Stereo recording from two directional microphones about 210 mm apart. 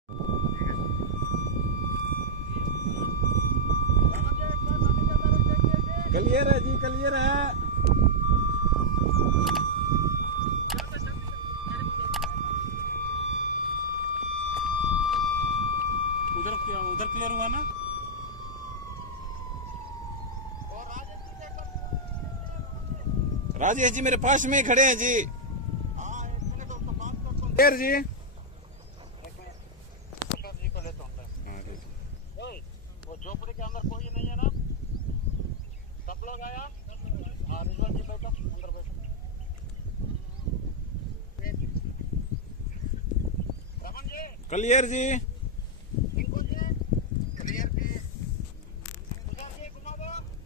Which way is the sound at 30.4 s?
50° left (ahead or behind).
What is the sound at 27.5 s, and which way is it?
Speech, 45° left (ahead or behind).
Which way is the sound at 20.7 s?
35° right (ahead or behind).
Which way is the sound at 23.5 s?
35° right (ahead or behind).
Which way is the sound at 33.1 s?
35° left (ahead or behind).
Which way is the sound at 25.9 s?
35° right (ahead or behind).